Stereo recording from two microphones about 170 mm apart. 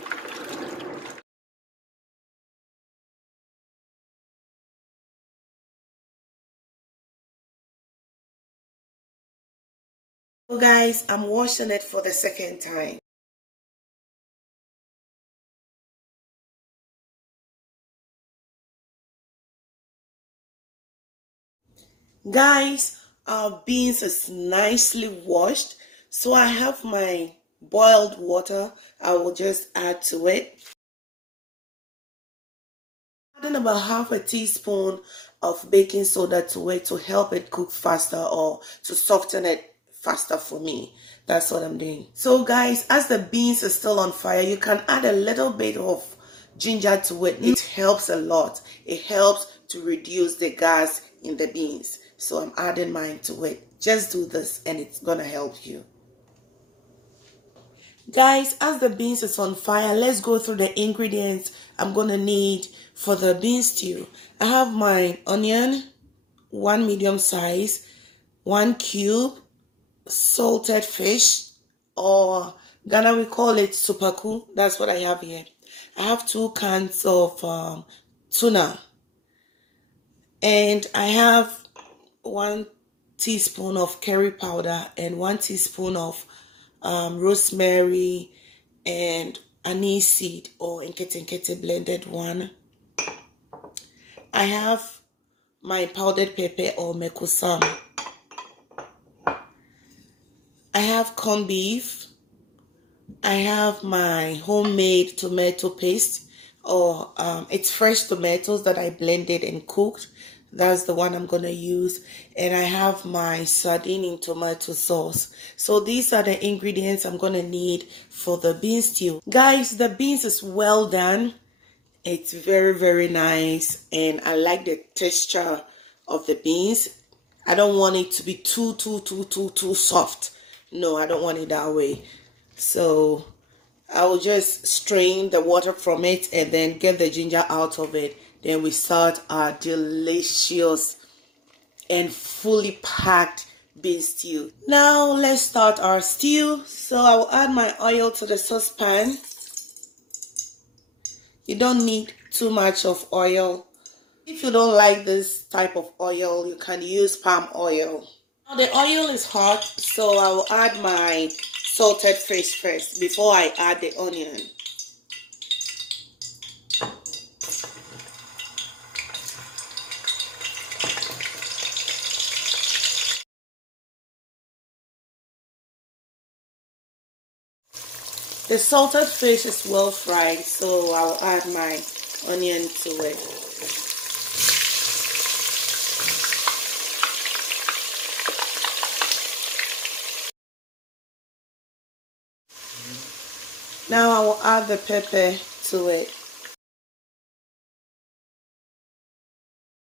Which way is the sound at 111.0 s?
40° left (ahead or behind).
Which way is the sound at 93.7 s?
45° left (ahead or behind).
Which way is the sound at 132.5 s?
45° left (ahead or behind).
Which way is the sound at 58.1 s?
30° left (ahead or behind).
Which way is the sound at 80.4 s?
40° left (ahead or behind).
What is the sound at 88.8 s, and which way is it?
Speech, 40° left (ahead or behind).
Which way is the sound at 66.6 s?
35° left (ahead or behind).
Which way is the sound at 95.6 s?
35° left (ahead or behind).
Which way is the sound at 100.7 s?
40° left (ahead or behind).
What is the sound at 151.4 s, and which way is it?
Speech, 35° left (ahead or behind).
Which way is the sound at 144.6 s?
35° left (ahead or behind).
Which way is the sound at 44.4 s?
20° left (ahead or behind).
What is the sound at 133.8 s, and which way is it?
Speech, 35° left (ahead or behind).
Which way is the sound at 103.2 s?
40° left (ahead or behind).